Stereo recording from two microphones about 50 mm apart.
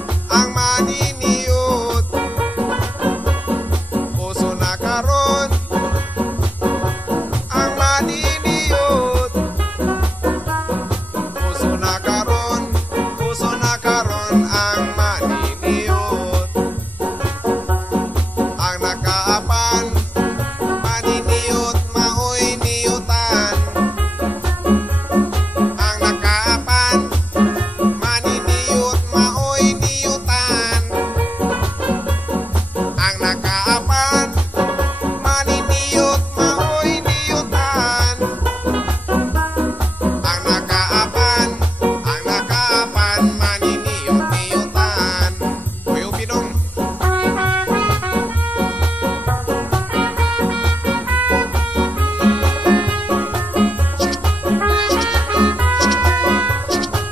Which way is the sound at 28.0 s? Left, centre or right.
Centre.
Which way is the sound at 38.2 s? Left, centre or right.
Right.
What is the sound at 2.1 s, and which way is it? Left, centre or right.
Music, right.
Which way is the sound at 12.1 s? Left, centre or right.
Centre.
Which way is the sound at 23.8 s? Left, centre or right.
Right.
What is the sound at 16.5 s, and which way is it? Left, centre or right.
Music, right.